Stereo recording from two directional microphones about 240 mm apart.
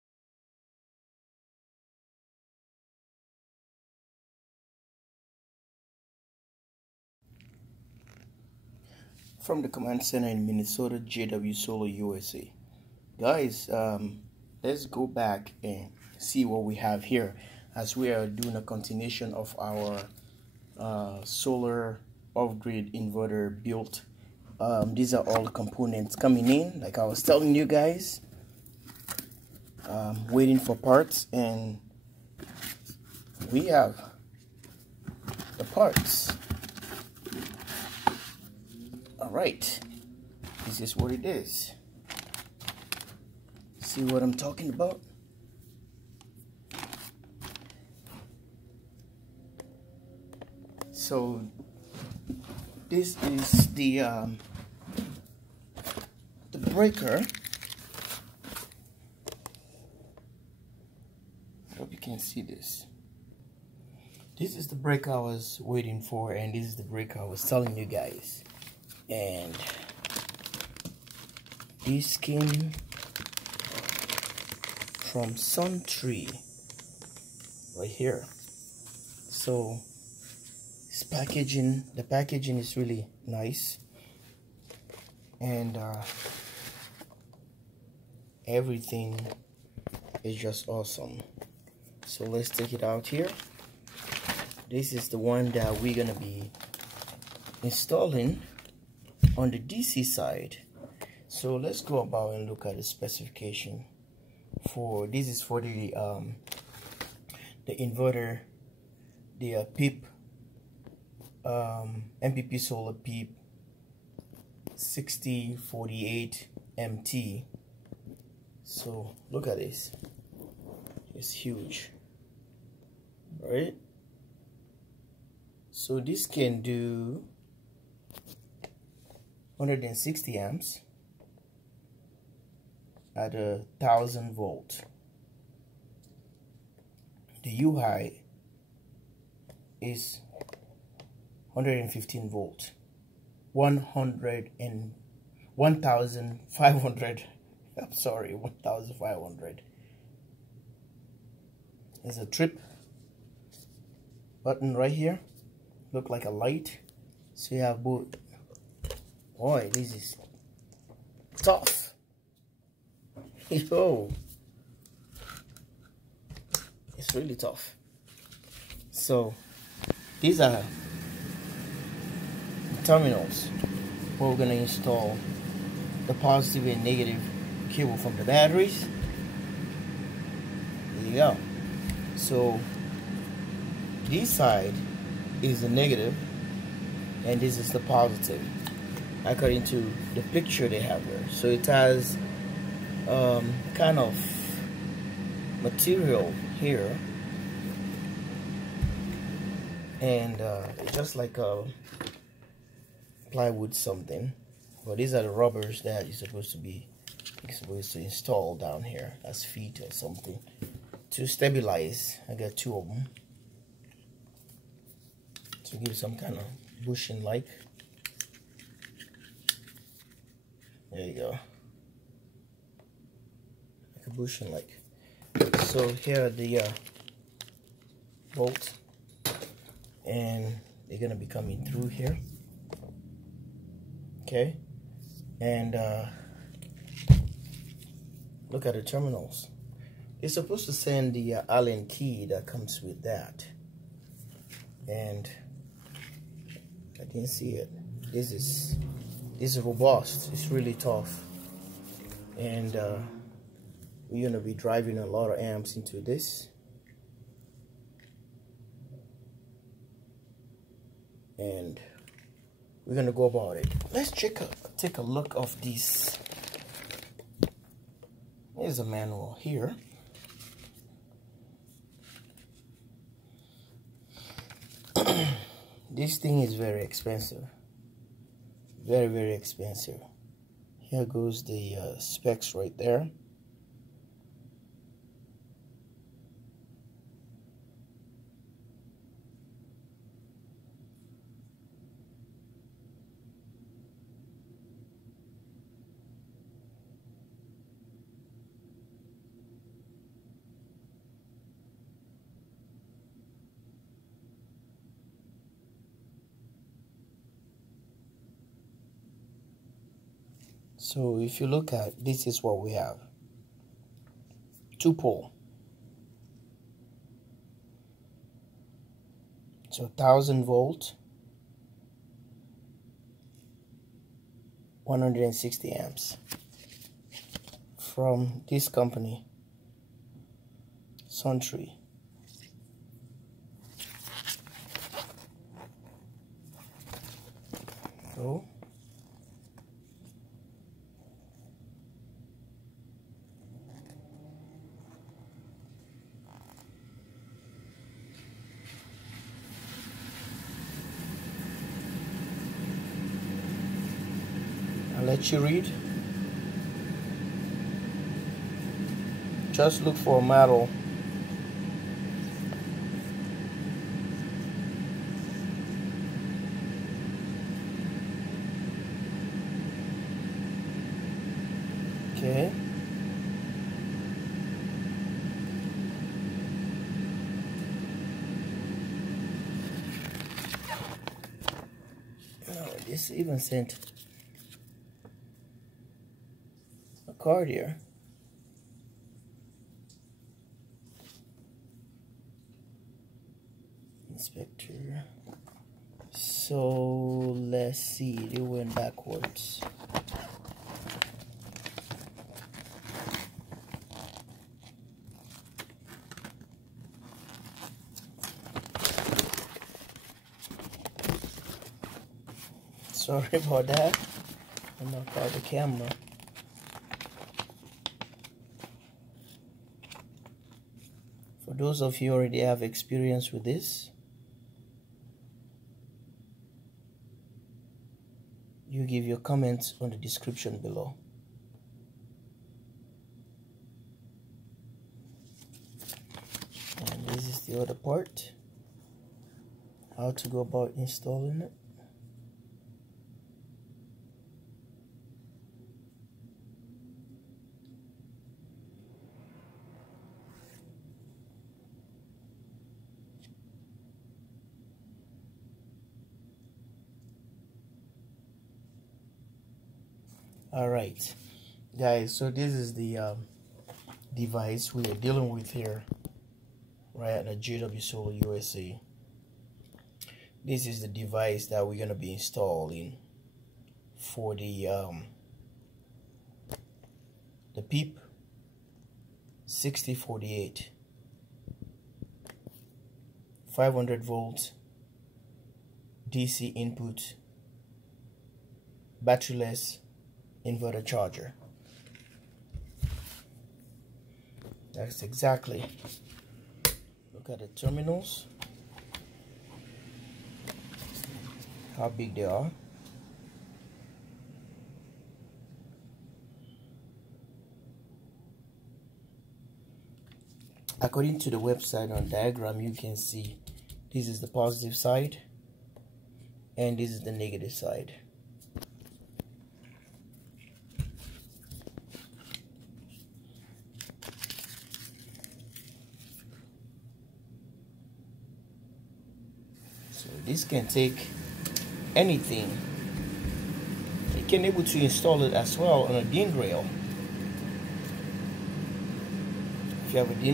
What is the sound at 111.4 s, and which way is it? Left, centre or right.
Speech, centre.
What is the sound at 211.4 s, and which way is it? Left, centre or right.
Speech, centre.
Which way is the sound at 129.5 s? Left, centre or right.
Centre.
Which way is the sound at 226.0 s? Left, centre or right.
Centre.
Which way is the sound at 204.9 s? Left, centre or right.
Centre.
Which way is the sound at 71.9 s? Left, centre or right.
Centre.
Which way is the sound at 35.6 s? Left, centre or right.
Centre.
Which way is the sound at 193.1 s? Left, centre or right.
Centre.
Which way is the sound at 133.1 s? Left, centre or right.
Centre.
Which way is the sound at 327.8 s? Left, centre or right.
Centre.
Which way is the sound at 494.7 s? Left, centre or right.
Centre.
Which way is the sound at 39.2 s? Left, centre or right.
Centre.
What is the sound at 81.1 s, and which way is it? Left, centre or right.
Speech, centre.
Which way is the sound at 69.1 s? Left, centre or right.
Centre.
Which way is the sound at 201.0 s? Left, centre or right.
Centre.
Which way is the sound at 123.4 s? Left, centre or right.
Left.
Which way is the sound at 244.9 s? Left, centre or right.
Centre.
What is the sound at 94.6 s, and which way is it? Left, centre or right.
Speech, centre.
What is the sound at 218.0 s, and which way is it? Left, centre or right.
Scissors, centre.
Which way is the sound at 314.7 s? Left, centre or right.
Centre.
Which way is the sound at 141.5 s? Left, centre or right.
Centre.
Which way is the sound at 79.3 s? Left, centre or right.
Centre.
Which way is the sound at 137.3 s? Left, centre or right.
Centre.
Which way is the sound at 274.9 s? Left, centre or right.
Centre.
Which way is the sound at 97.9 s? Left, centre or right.
Centre.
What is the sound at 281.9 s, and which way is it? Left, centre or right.
Speech, centre.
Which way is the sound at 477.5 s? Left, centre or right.
Centre.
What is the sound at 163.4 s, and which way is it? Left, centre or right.
Speech, centre.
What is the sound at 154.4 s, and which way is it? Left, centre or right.
Speech, centre.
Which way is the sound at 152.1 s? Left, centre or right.
Centre.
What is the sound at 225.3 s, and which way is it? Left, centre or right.
Cutlery, right.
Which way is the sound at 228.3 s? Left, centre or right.
Centre.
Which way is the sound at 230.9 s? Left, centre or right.
Centre.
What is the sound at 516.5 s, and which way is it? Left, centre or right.
A man's voice, centre.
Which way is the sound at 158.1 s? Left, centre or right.
Centre.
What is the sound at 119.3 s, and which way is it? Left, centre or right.
Speech, centre.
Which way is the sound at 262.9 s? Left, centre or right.
Centre.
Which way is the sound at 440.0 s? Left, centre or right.
Centre.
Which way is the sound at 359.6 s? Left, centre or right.
Centre.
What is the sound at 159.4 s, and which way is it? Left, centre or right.
Speech, centre.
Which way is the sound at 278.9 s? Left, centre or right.
Centre.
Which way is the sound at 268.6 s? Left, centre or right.
Centre.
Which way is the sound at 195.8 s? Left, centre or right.
Centre.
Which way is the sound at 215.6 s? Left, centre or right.
Centre.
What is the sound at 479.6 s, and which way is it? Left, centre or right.
Speech, centre.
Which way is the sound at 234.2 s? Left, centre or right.
Centre.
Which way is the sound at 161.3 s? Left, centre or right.
Centre.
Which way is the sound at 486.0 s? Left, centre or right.
Centre.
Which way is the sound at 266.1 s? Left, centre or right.
Left.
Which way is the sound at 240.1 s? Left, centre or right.
Right.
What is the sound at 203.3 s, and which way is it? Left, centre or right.
Speech, centre.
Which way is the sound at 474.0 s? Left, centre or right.
Centre.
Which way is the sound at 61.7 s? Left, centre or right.
Centre.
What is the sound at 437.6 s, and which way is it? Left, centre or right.
Speech, centre.